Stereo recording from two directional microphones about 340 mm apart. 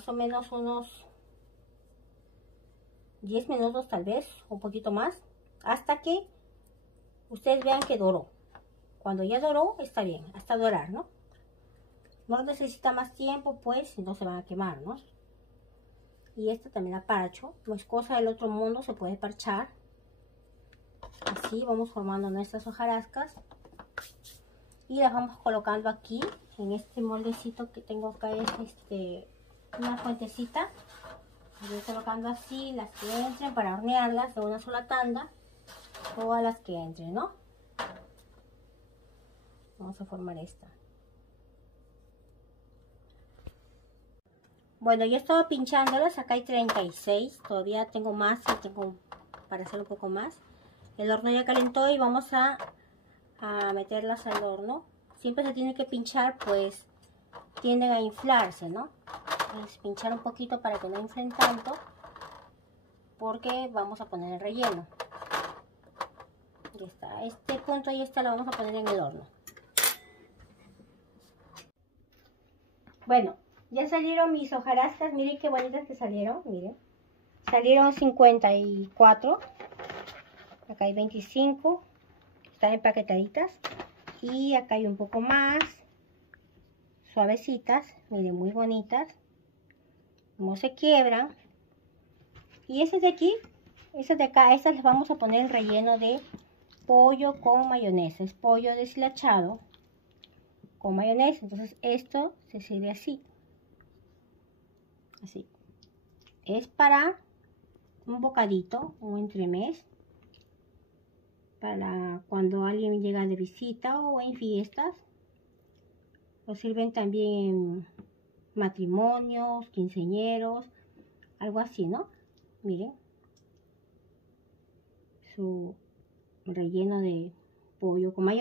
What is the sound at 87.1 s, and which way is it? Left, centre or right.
Speech, right.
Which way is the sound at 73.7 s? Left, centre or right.
Centre.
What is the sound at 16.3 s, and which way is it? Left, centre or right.
Speech, centre.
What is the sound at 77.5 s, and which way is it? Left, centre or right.
Speech, right.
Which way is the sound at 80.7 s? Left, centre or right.
Right.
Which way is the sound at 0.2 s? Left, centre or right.
Centre.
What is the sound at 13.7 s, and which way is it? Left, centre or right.
Speech, centre.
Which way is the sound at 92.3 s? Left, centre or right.
Centre.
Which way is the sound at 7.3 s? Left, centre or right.
Centre.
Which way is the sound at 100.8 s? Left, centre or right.
Right.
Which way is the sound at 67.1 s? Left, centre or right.
Centre.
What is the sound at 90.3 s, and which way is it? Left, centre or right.
Speech, right.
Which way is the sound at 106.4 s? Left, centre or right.
Centre.